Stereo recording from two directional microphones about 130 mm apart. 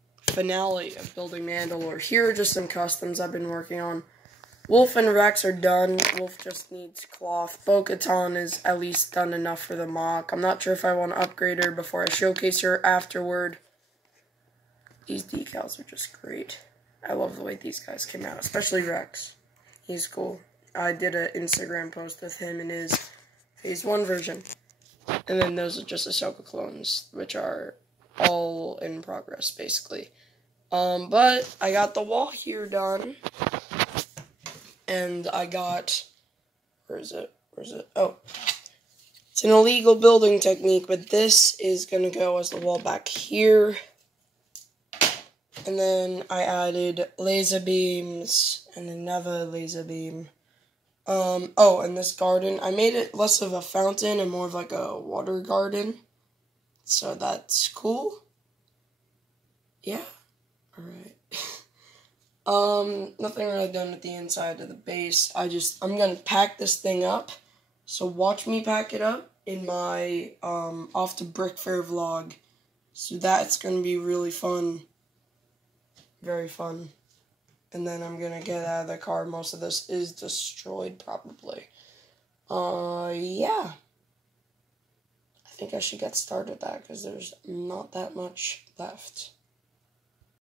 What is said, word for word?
finale of building Mandalore. Here are just some customs I've been working on. Wolf and Rex are done. Wolf just needs cloth. Bo-Katan is at least done enough for the mock. I'm not sure if I want to upgrade her before I showcase her afterward. These decals are just great. I love the way these guys came out, especially Rex. He's cool. I did an Instagram post with him in his Phase one version. And then those are just Ahsoka clones, which are all in progress, basically. Um, but I got the wall here done. And I got, where is it? Where is it? Oh, it's an illegal building technique, but this is going to go as the wall back here. And then I added laser beams and another laser beam. Um, oh, and this garden, I made it less of a fountain and more of like a water garden. So that's cool. Yeah. Alright. um, nothing really done with the inside of the base. I just, I'm going to pack this thing up. So watch me pack it up in my, um, Off to Brick Fair vlog. So that's going to be really fun. Very fun. And then I'm going to get out of the car. Most of this is destroyed, probably. Uh, yeah. I think I should get started with that, because there's not that much left.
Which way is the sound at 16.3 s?
35° left (ahead or behind).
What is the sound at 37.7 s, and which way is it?
Speech, 20° left (ahead or behind).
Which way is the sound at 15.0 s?
15° left (ahead or behind).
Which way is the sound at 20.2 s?
20° left (ahead or behind).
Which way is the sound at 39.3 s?
Centre (ahead or behind).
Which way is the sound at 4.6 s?
10° left (ahead or behind).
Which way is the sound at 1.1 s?
10° left (ahead or behind).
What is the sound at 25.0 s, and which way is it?
Speech, centre (ahead or behind).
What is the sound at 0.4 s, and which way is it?
Speech, 10° right (ahead or behind).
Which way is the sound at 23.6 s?
20° left (ahead or behind).